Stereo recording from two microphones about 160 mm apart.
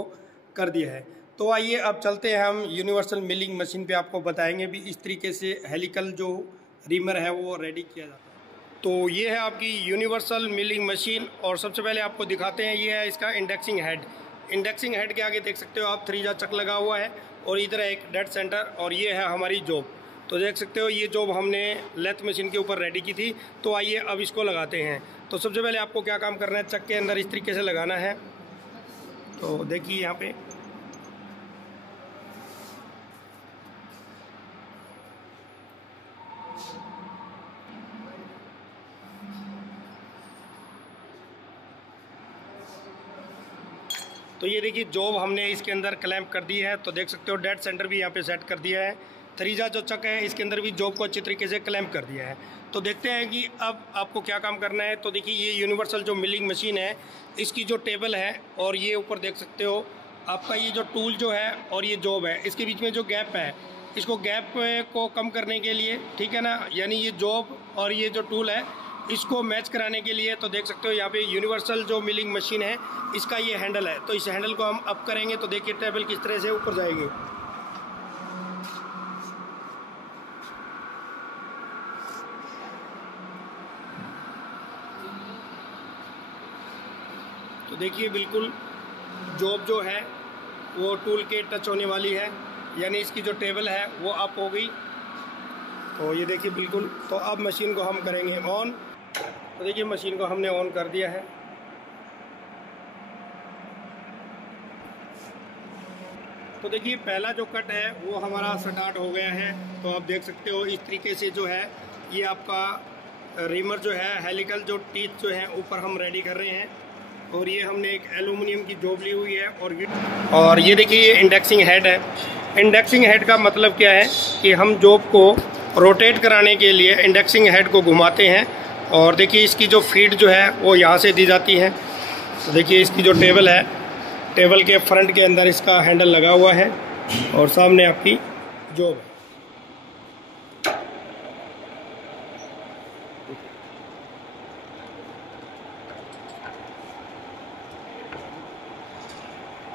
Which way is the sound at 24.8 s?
10° left (ahead or behind).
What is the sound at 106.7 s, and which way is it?
Speech, 10° left (ahead or behind).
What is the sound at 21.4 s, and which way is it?
Speech, 5° right (ahead or behind).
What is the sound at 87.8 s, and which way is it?
Speech, 10° left (ahead or behind).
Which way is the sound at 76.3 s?
20° left (ahead or behind).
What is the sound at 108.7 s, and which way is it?
Speech, 40° left (ahead or behind).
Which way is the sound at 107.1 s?
10° left (ahead or behind).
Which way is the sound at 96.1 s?
20° left (ahead or behind).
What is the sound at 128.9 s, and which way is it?
Speech, 5° left (ahead or behind).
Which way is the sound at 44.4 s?
5° right (ahead or behind).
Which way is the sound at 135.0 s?
25° left (ahead or behind).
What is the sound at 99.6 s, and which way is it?
Speech, 5° right (ahead or behind).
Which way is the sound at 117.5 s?
55° left (ahead or behind).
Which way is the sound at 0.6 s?
5° right (ahead or behind).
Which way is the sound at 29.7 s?
10° left (ahead or behind).